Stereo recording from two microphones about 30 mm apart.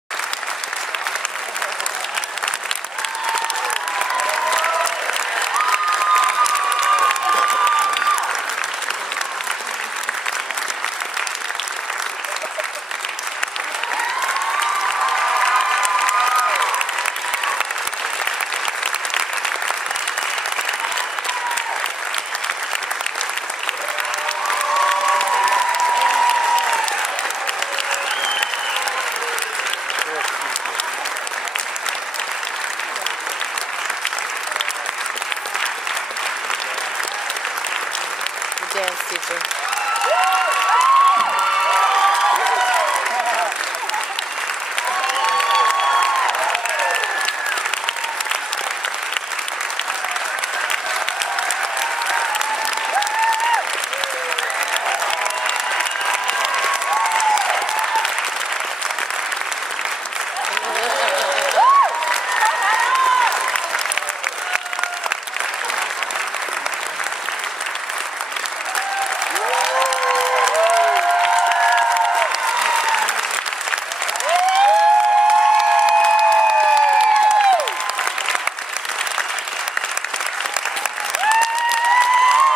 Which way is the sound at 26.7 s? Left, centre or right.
Centre.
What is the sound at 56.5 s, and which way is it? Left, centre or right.
Applause, centre.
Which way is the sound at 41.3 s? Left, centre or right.
Centre.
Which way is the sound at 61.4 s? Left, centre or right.
Centre.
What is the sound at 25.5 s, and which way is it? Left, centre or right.
Applause, centre.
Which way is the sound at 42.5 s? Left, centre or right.
Centre.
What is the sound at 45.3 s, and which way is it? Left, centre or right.
Applause, centre.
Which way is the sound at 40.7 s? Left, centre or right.
Centre.